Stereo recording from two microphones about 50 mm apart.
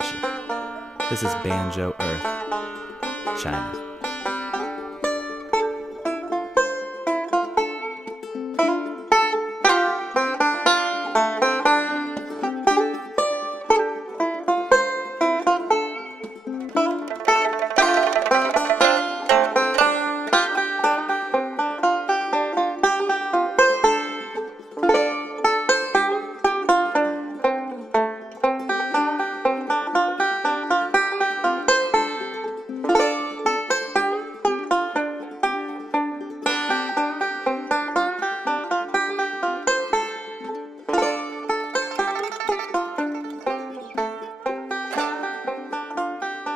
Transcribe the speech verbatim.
This is Banjo Earth, China.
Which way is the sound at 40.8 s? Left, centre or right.
Centre.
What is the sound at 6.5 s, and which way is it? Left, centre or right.
Music, left.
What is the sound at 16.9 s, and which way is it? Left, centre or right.
Music, centre.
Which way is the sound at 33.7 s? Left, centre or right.
Left.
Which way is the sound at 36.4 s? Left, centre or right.
Left.